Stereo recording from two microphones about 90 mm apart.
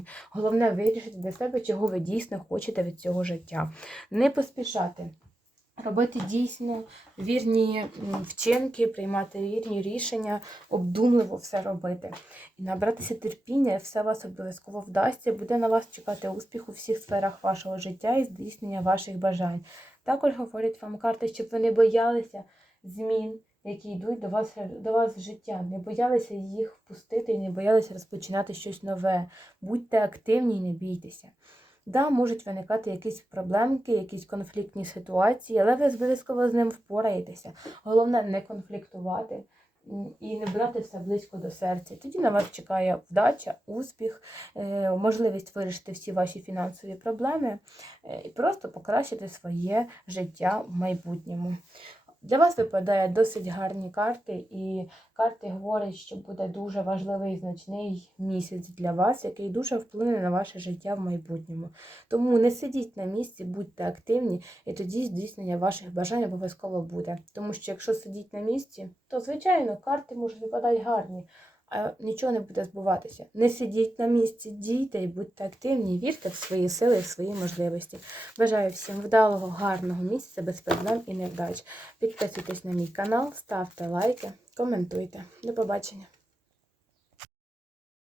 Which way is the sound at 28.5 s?
25° right (ahead or behind).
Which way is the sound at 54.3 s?
Centre (ahead or behind).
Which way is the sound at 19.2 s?
40° right (ahead or behind).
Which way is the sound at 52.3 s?
35° right (ahead or behind).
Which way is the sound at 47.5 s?
45° right (ahead or behind).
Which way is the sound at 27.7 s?
35° right (ahead or behind).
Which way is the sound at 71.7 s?
35° right (ahead or behind).